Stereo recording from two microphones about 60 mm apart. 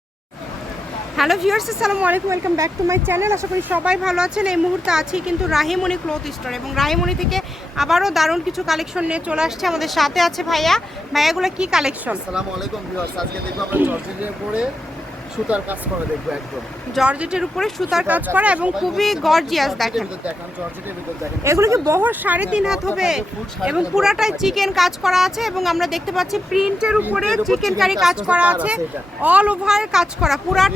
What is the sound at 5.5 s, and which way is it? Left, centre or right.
Speech, centre.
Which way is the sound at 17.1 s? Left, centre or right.
Centre.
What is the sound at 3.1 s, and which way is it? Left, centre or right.
Speech, right.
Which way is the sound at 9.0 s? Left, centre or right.
Centre.